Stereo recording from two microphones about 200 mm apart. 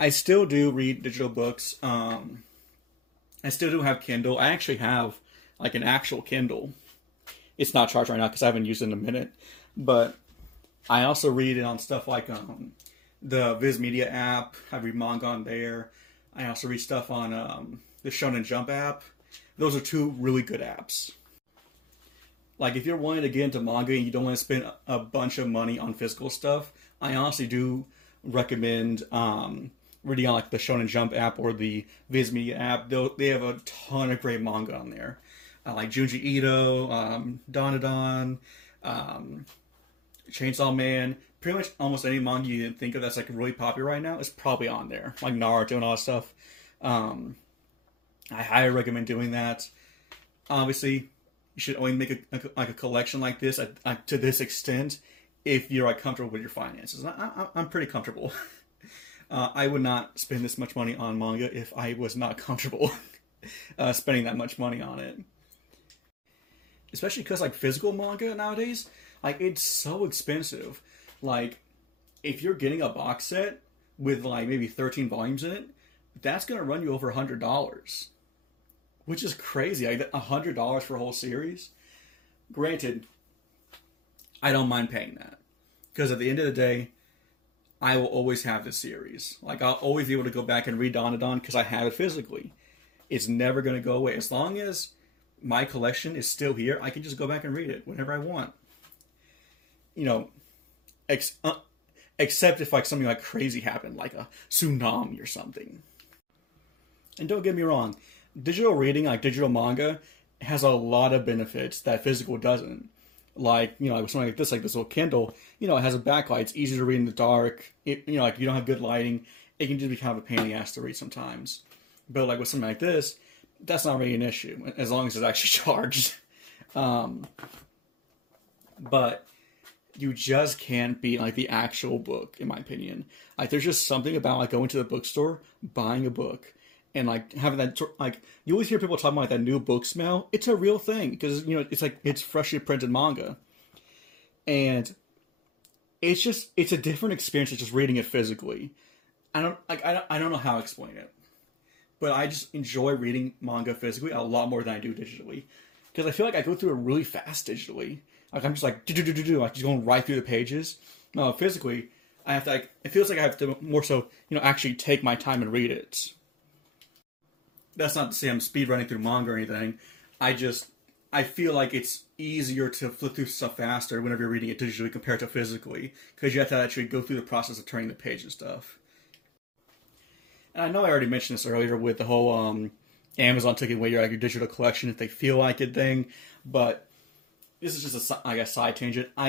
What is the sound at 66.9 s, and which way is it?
Speech, 50° left (ahead or behind).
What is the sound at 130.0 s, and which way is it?
Speech, 50° left (ahead or behind).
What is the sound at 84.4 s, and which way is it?
Speech, 55° left (ahead or behind).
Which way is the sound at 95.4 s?
55° left (ahead or behind).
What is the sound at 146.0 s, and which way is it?
Speech, 40° left (ahead or behind).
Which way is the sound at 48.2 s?
40° left (ahead or behind).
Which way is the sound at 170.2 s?
50° left (ahead or behind).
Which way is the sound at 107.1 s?
50° left (ahead or behind).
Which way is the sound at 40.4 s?
55° left (ahead or behind).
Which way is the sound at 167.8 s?
55° left (ahead or behind).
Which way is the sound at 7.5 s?
30° left (ahead or behind).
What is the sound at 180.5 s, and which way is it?
Speech, 50° left (ahead or behind).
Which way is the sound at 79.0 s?
45° left (ahead or behind).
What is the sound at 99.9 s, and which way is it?
Speech, 45° left (ahead or behind).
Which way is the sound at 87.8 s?
55° left (ahead or behind).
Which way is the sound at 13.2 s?
45° left (ahead or behind).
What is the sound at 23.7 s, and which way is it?
Speech, 45° left (ahead or behind).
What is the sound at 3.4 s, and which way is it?
Speech, 50° left (ahead or behind).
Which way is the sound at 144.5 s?
45° left (ahead or behind).